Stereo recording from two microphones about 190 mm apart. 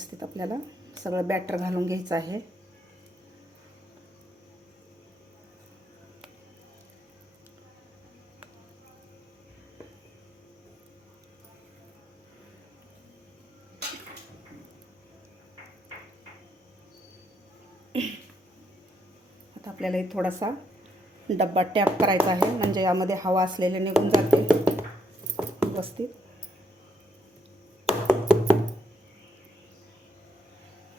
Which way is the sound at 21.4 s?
30° right (ahead or behind).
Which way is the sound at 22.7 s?
20° right (ahead or behind).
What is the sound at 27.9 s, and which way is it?
Music, centre (ahead or behind).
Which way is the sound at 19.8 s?
Centre (ahead or behind).